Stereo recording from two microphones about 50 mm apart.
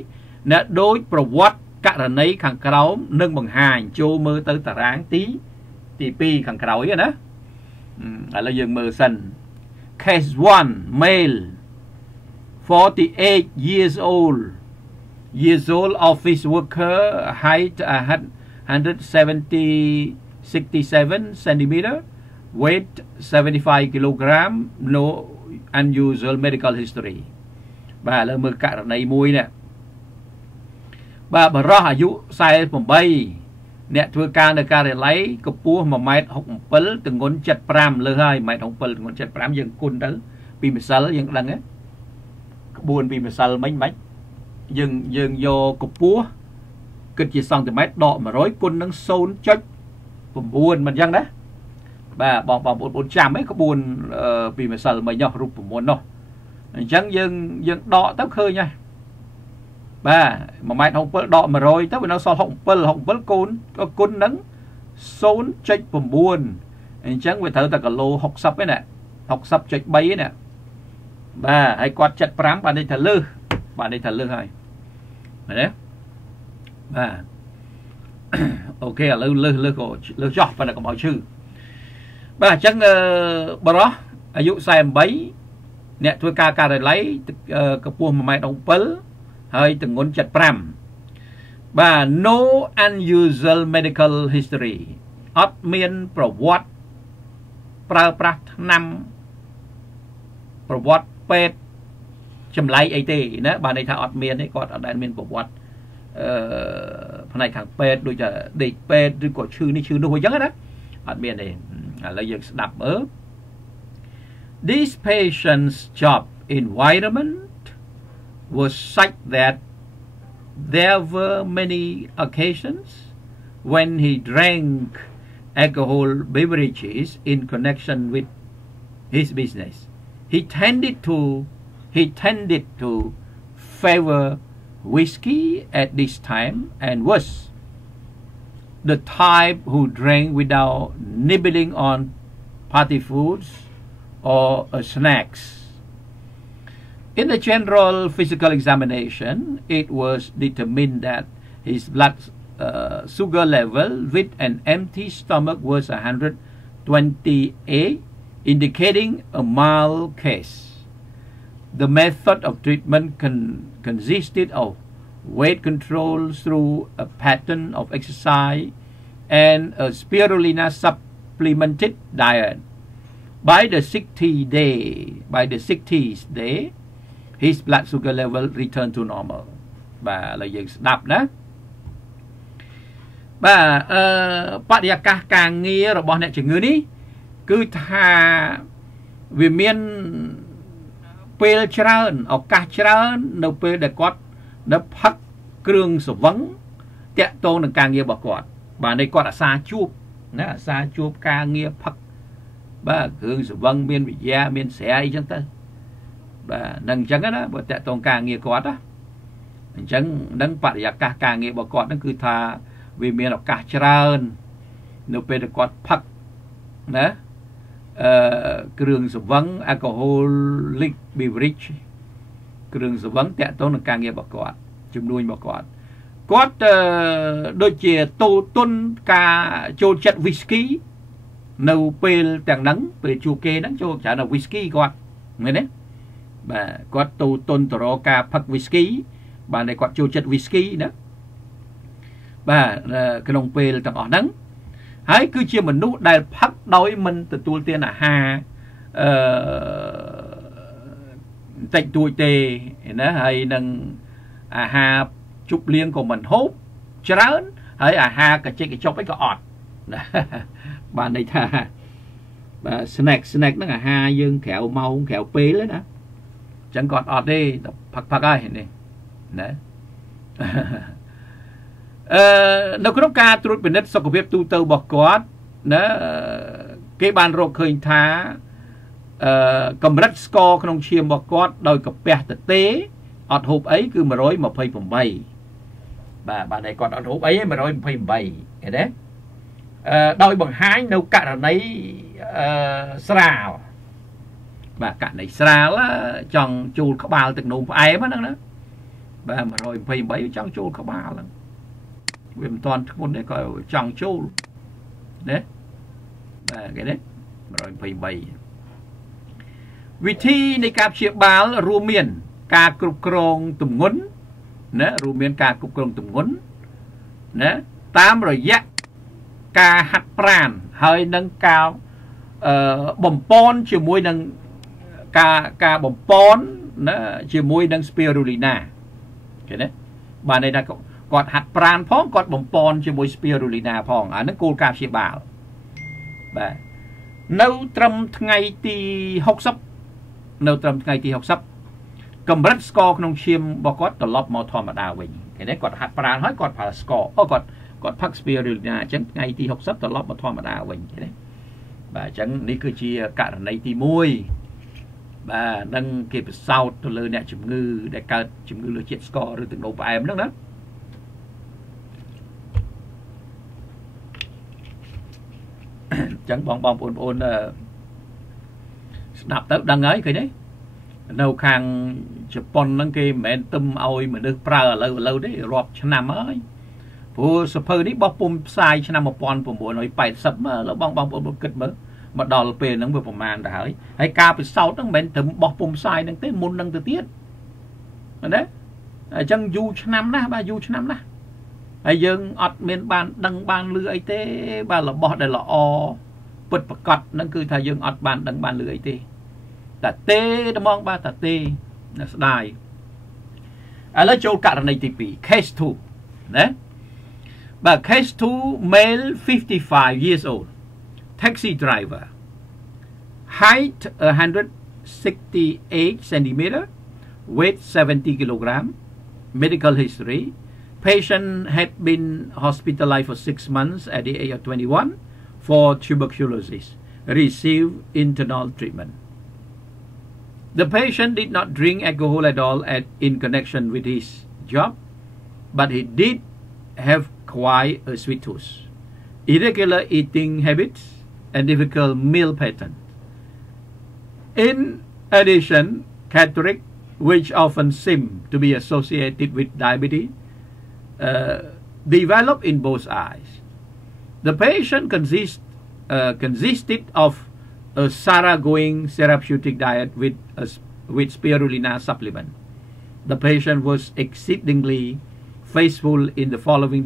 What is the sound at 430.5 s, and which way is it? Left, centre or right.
Speech, centre.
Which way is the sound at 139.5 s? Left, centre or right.
Centre.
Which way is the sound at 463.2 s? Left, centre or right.
Centre.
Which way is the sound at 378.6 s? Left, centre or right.
Centre.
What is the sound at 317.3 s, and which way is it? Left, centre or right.
Speech, centre.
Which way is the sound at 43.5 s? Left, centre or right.
Left.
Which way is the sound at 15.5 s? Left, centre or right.
Centre.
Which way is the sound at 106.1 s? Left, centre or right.
Centre.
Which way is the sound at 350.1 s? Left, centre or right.
Left.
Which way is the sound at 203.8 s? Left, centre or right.
Centre.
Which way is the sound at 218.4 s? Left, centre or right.
Centre.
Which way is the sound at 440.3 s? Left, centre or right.
Centre.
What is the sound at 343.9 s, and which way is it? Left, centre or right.
A man's voice, left.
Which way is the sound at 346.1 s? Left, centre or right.
Centre.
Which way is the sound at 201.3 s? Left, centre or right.
Centre.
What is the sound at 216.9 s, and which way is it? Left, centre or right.
A man's voice, centre.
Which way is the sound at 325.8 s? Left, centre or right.
Centre.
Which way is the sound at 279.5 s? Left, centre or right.
Centre.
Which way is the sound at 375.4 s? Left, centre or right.
Centre.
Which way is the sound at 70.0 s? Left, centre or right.
Centre.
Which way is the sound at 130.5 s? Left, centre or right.
Centre.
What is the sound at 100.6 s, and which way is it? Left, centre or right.
A man's voice, centre.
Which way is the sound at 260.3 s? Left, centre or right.
Centre.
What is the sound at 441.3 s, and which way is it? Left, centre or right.
Speech, centre.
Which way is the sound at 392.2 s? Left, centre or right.
Centre.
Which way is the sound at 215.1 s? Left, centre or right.
Centre.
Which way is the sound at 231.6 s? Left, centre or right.
Centre.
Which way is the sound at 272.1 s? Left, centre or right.
Centre.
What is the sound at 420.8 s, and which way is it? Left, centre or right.
Speech, centre.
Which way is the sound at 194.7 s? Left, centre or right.
Left.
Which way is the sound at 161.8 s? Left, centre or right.
Centre.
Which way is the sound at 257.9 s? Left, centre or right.
Centre.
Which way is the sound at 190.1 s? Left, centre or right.
Centre.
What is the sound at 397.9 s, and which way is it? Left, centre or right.
Speech, left.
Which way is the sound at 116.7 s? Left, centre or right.
Centre.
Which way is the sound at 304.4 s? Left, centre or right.
Centre.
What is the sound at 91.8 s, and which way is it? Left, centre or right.
Speech, centre.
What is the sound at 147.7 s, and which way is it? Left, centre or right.
Speech, centre.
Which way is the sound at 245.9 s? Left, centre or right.
Centre.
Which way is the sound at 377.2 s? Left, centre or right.
Centre.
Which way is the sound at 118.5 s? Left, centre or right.
Centre.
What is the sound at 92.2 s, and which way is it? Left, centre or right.
Speech, centre.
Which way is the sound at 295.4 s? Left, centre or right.
Centre.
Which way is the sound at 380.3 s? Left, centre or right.
Left.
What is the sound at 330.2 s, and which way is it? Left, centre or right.
A man's voice, centre.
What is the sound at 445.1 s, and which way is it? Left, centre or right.
Speech, centre.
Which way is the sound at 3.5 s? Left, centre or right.
Centre.